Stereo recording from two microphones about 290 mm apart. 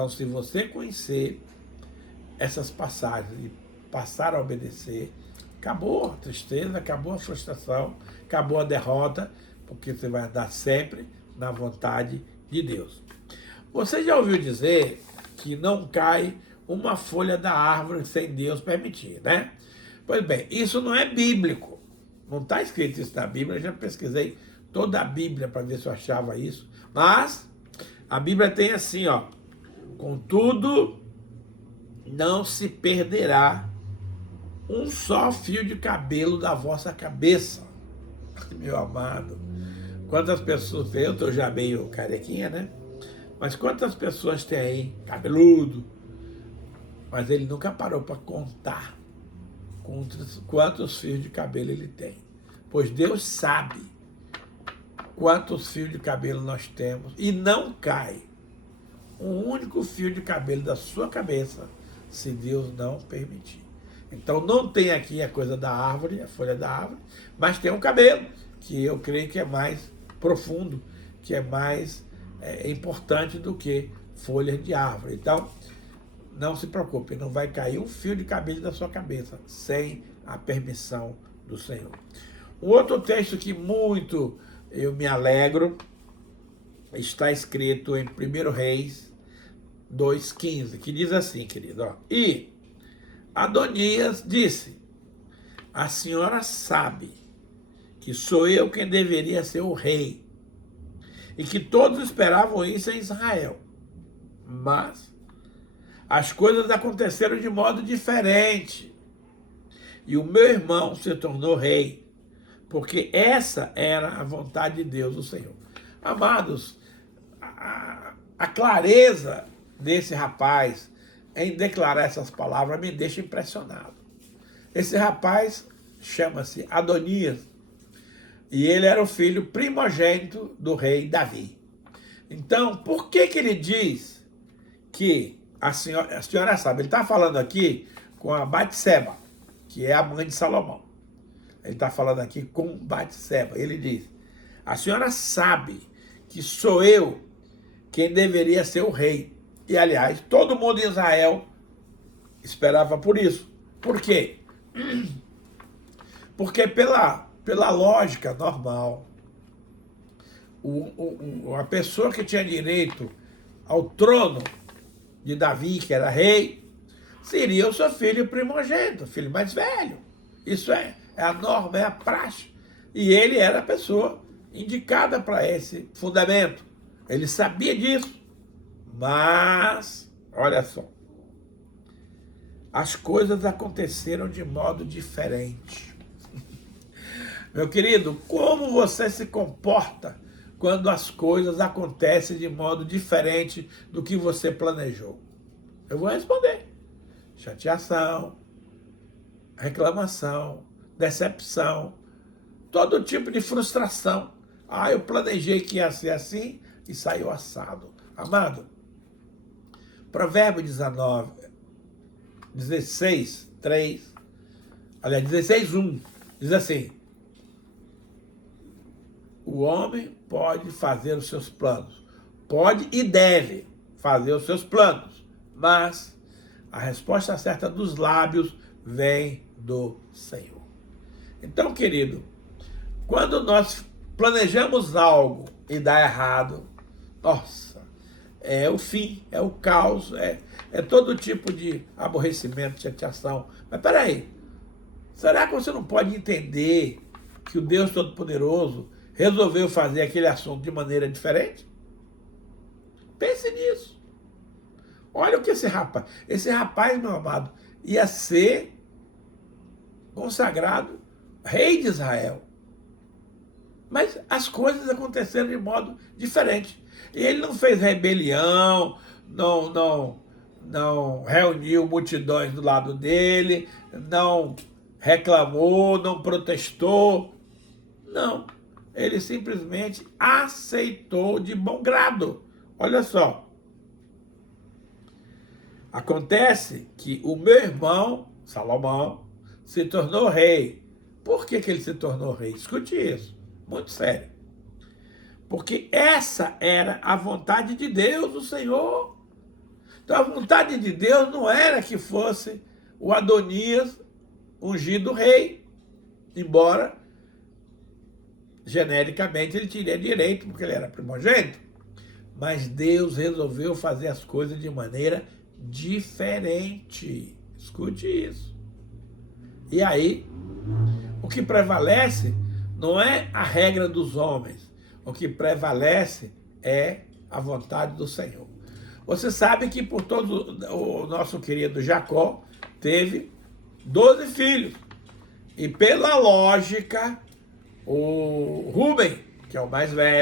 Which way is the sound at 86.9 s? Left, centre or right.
Centre.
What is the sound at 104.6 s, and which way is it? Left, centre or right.
A man's voice, centre.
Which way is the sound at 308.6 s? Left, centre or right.
Centre.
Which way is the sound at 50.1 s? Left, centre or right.
Centre.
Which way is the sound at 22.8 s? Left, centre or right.
Centre.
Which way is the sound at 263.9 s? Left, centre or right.
Centre.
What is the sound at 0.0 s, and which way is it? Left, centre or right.
Speech, centre.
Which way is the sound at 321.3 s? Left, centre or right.
Centre.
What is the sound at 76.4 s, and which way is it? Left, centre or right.
Speech, centre.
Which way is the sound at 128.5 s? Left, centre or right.
Centre.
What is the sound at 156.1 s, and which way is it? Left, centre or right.
Speech, centre.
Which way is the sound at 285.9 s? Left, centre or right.
Centre.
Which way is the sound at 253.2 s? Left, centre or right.
Centre.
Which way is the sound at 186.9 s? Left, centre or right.
Centre.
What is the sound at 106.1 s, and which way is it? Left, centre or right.
A man's voice, centre.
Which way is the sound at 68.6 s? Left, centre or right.
Centre.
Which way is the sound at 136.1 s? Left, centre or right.
Centre.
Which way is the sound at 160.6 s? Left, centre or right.
Centre.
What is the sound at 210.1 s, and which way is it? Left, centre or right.
A man's voice, centre.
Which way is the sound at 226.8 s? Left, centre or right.
Centre.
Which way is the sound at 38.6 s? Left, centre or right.
Centre.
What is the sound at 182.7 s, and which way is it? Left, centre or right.
Speech, centre.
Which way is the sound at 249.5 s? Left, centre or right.
Centre.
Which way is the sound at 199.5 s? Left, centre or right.
Centre.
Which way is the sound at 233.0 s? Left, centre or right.
Centre.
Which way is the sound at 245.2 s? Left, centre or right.
Centre.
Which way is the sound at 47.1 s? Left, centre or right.
Centre.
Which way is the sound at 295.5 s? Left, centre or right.
Centre.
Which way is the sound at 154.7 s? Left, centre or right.
Centre.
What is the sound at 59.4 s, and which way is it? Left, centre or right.
Speech, centre.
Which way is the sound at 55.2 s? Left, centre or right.
Centre.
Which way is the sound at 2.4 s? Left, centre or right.
Centre.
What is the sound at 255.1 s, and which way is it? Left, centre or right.
A man's voice, centre.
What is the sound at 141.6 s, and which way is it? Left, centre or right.
Speech, centre.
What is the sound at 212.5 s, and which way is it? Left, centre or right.
A man's voice, centre.